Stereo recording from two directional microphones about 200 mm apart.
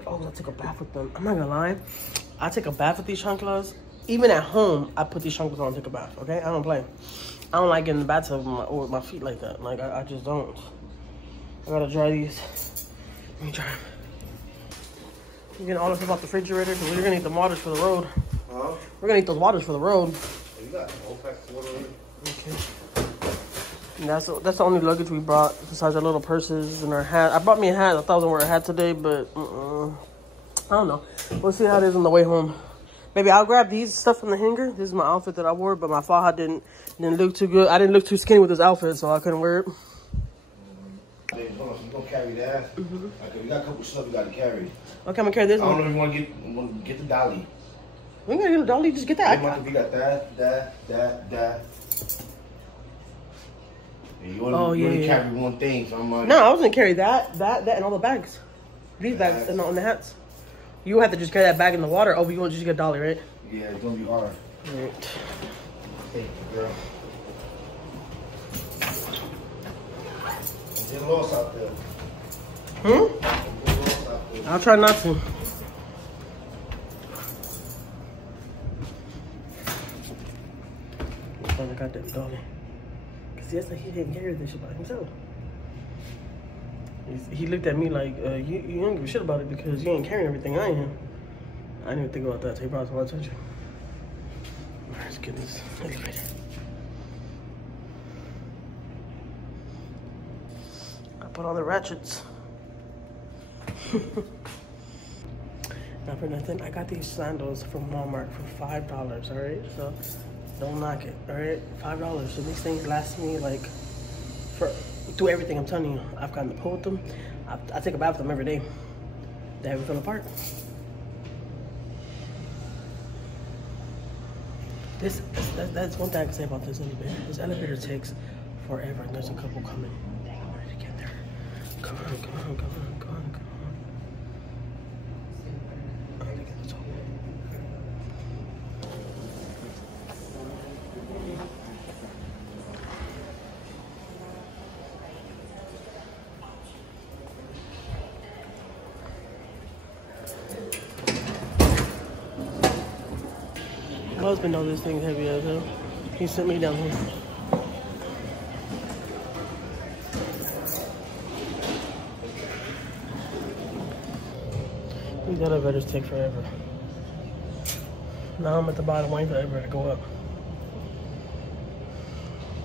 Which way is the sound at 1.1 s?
15° left (ahead or behind).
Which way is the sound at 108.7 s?
5° left (ahead or behind).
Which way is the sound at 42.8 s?
Centre (ahead or behind).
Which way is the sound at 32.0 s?
5° right (ahead or behind).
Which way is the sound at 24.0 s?
10° right (ahead or behind).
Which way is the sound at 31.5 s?
15° left (ahead or behind).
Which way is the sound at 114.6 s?
5° left (ahead or behind).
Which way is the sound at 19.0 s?
20° right (ahead or behind).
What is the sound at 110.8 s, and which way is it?
A man's voice, centre (ahead or behind).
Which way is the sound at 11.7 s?
5° left (ahead or behind).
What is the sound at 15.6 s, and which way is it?
Speech, 10° right (ahead or behind).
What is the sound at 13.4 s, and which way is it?
A woman's voice, 5° left (ahead or behind).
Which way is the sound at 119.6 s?
Centre (ahead or behind).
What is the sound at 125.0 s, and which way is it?
A man's voice, centre (ahead or behind).